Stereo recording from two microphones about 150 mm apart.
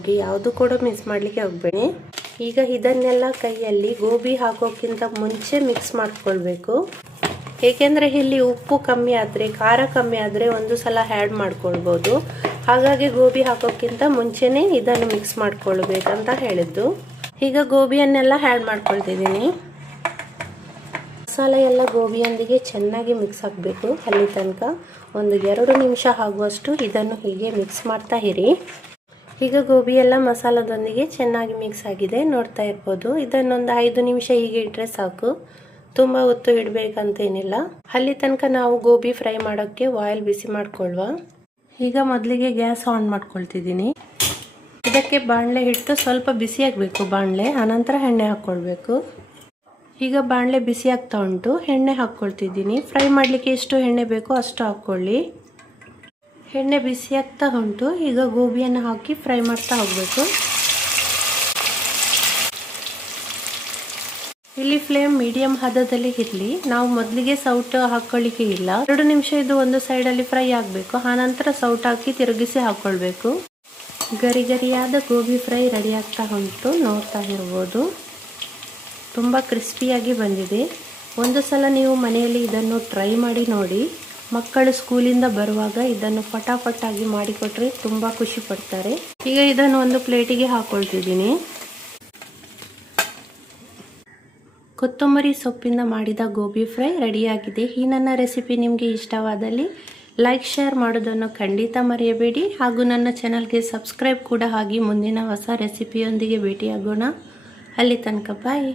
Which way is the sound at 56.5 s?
5° left (ahead or behind).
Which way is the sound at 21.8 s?
20° right (ahead or behind).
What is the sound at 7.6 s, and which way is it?
A woman's voice, 5° right (ahead or behind).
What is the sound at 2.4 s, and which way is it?
Speech, 15° right (ahead or behind).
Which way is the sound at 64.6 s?
5° left (ahead or behind).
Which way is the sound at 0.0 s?
25° left (ahead or behind).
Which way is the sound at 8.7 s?
10° right (ahead or behind).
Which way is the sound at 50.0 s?
5° left (ahead or behind).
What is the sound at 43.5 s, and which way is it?
Speech, 15° left (ahead or behind).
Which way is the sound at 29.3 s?
20° left (ahead or behind).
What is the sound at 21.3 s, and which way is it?
A woman's voice, 20° right (ahead or behind).